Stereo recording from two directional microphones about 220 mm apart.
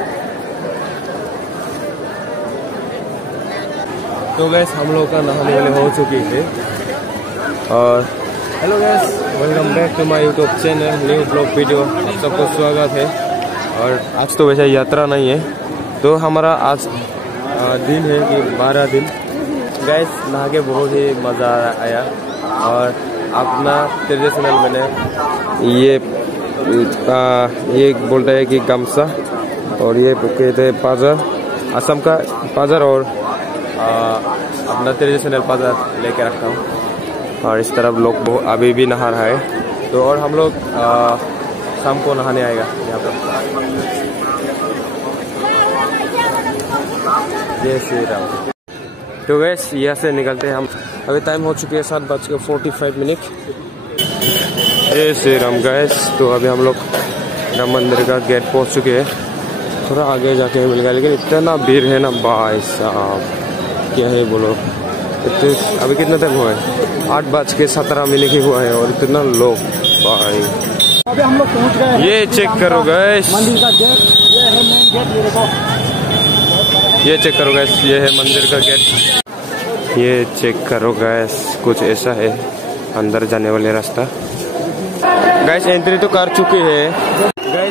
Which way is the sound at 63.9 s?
25° left (ahead or behind).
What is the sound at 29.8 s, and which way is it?
Speech, 15° right (ahead or behind).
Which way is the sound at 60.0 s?
20° left (ahead or behind).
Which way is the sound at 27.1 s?
Centre (ahead or behind).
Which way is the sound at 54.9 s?
10° left (ahead or behind).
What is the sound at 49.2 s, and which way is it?
Speech, 5° left (ahead or behind).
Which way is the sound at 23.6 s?
5° left (ahead or behind).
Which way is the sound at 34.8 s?
5° left (ahead or behind).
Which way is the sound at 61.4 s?
5° left (ahead or behind).